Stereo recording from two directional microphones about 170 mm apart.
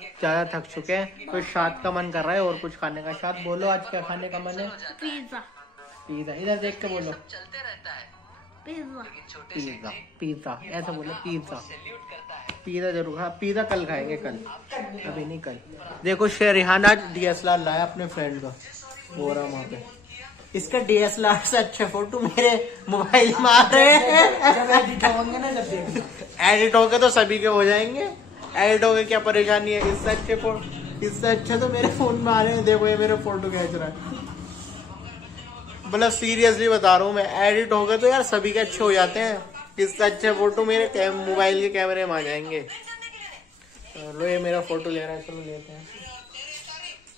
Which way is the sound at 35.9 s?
Centre (ahead or behind).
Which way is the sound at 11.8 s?
40° left (ahead or behind).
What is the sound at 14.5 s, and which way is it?
A man's voice, 45° left (ahead or behind).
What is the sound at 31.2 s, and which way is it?
Speech, 20° left (ahead or behind).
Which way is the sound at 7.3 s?
30° left (ahead or behind).